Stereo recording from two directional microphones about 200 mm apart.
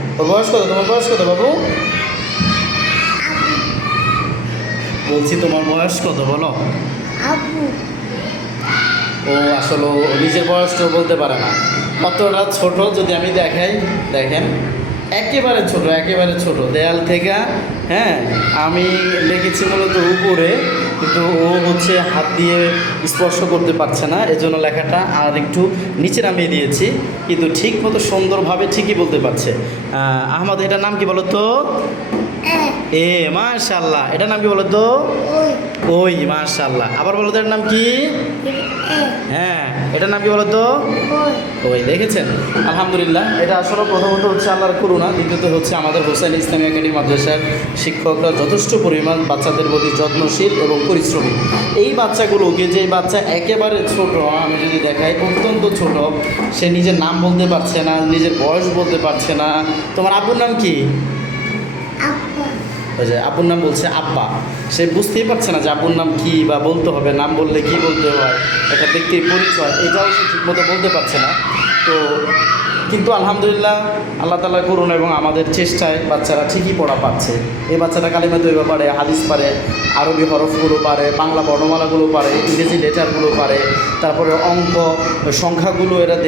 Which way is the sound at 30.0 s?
25° right (ahead or behind).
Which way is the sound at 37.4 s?
25° right (ahead or behind).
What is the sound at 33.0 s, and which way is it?
Speech, 40° right (ahead or behind).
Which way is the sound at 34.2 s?
25° right (ahead or behind).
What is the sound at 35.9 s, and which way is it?
Speech, 35° right (ahead or behind).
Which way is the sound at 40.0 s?
20° right (ahead or behind).